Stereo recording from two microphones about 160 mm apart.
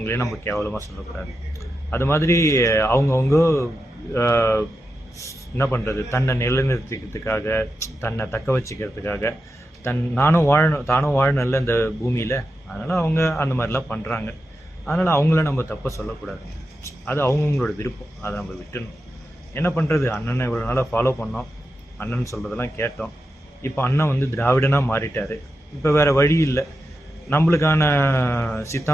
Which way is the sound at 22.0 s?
15° left (ahead or behind).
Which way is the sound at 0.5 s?
Centre (ahead or behind).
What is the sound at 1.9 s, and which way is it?
A man's voice, 15° left (ahead or behind).